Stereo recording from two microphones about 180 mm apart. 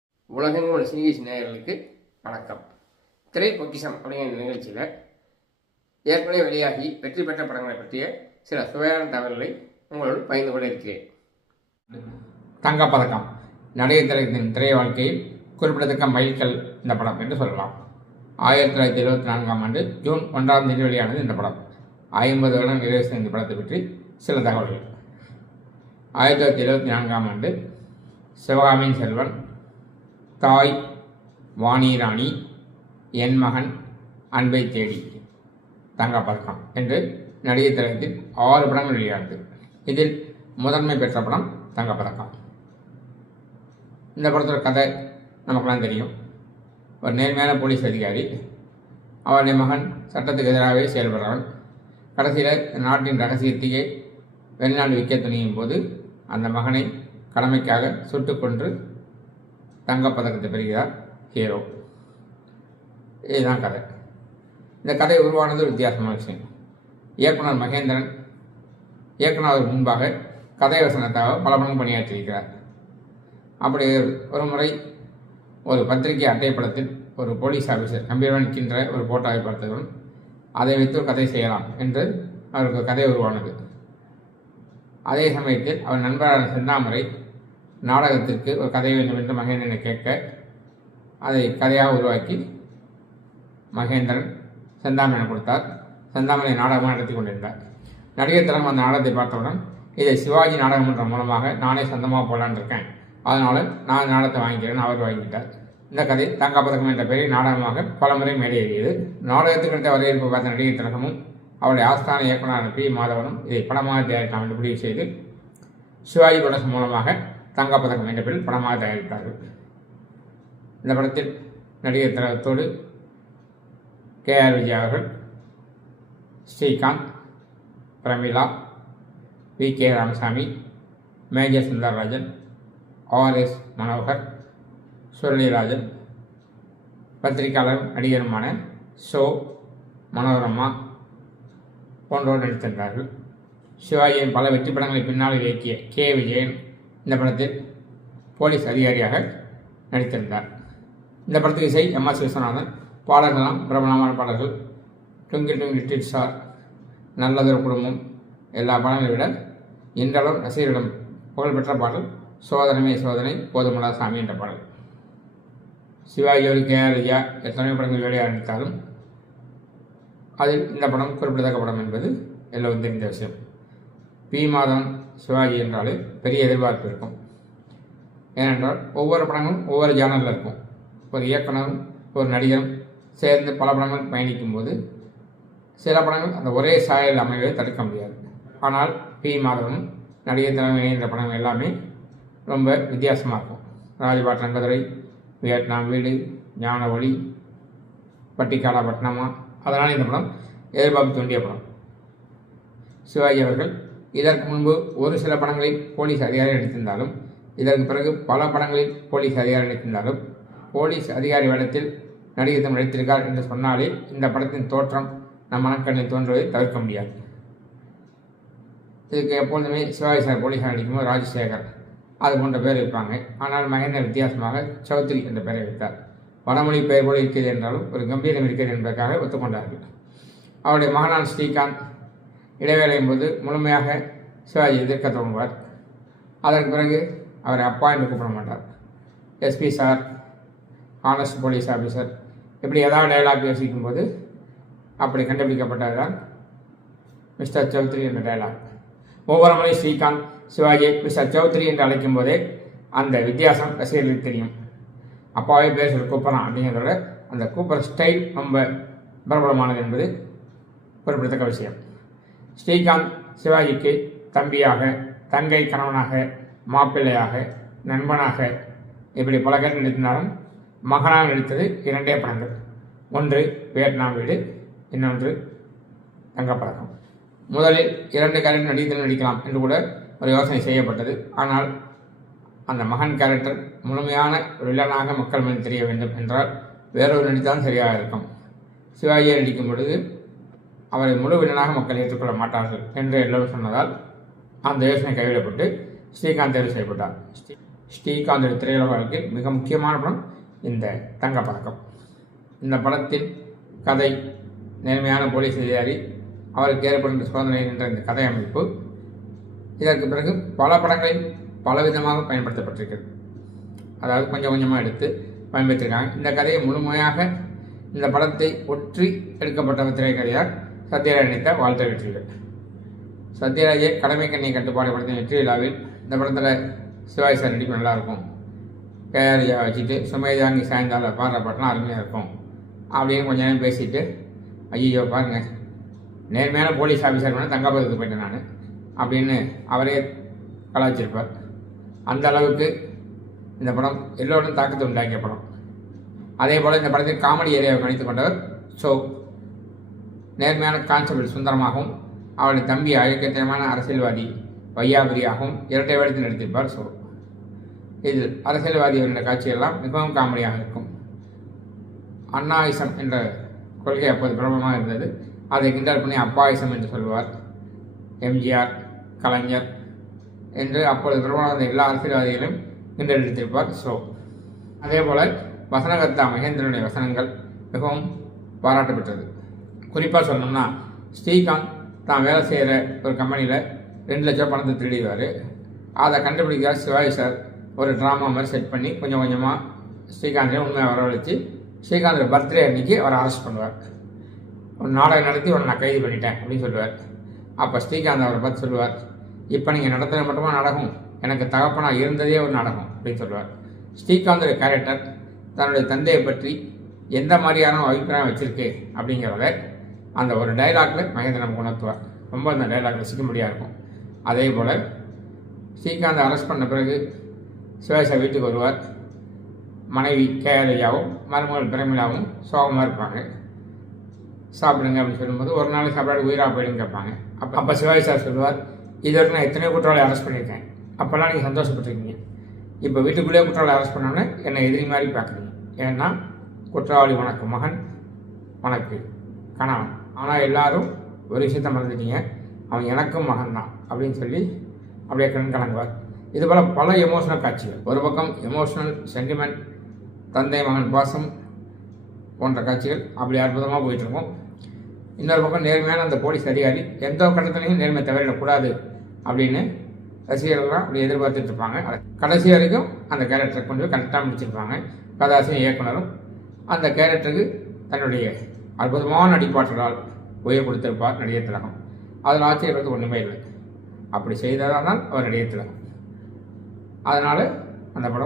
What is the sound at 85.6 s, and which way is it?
A man's voice, 20° right (ahead or behind).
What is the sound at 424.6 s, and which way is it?
A man's voice, 20° right (ahead or behind).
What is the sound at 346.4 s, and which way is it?
A man's voice, 20° right (ahead or behind).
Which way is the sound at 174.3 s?
20° right (ahead or behind).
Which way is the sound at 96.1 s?
20° right (ahead or behind).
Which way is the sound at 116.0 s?
20° right (ahead or behind).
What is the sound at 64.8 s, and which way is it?
A man's voice, 20° right (ahead or behind).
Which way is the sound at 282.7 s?
20° right (ahead or behind).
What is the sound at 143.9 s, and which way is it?
A man's voice, 20° right (ahead or behind).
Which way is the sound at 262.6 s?
20° right (ahead or behind).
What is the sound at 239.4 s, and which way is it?
A man's voice, 20° right (ahead or behind).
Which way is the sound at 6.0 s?
20° right (ahead or behind).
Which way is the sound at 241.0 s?
20° right (ahead or behind).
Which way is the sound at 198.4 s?
20° right (ahead or behind).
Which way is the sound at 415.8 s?
20° right (ahead or behind).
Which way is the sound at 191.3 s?
20° right (ahead or behind).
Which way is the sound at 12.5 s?
20° right (ahead or behind).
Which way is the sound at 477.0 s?
20° right (ahead or behind).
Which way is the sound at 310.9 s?
20° right (ahead or behind).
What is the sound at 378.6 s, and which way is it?
A man's voice, 20° right (ahead or behind).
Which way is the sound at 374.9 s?
20° right (ahead or behind).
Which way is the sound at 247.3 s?
20° right (ahead or behind).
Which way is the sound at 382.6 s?
20° right (ahead or behind).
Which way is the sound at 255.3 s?
20° right (ahead or behind).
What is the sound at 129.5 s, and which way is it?
A man's voice, 20° right (ahead or behind).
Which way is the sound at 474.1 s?
20° right (ahead or behind).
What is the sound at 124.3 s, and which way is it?
A man's voice, 20° right (ahead or behind).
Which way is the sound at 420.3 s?
20° right (ahead or behind).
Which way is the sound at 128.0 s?
20° right (ahead or behind).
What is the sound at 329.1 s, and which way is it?
Speech, 20° right (ahead or behind).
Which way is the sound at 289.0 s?
20° right (ahead or behind).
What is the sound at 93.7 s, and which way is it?
A man's voice, 20° right (ahead or behind).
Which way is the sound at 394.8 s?
20° right (ahead or behind).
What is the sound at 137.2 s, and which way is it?
A man's voice, 20° right (ahead or behind).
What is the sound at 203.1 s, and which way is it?
A man's voice, 20° right (ahead or behind).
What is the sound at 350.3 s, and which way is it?
A man's voice, 20° right (ahead or behind).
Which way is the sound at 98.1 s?
20° right (ahead or behind).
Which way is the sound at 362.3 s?
20° right (ahead or behind).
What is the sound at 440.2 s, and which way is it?
A man's voice, 20° right (ahead or behind).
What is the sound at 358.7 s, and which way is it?
A man's voice, 20° right (ahead or behind).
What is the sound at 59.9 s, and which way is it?
A man's voice, 20° right (ahead or behind).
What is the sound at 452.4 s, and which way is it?
A man's voice, 20° right (ahead or behind).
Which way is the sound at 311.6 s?
20° right (ahead or behind).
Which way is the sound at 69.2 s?
20° right (ahead or behind).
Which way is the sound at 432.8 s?
20° right (ahead or behind).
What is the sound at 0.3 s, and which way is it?
A man's voice, 20° right (ahead or behind).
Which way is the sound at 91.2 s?
20° right (ahead or behind).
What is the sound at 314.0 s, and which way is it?
Speech, 20° right (ahead or behind).